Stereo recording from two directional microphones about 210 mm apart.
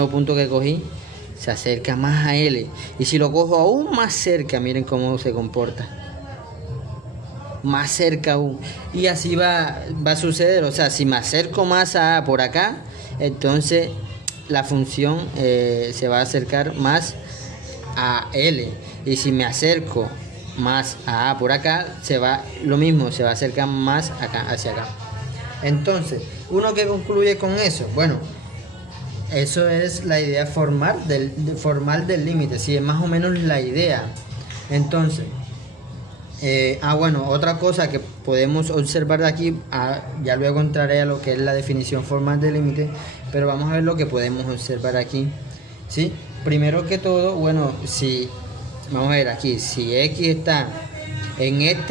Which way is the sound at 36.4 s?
50° right (ahead or behind).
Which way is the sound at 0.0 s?
40° right (ahead or behind).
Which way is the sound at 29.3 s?
50° right (ahead or behind).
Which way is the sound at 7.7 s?
40° right (ahead or behind).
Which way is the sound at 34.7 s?
45° right (ahead or behind).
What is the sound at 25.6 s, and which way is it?
Speech, 50° right (ahead or behind).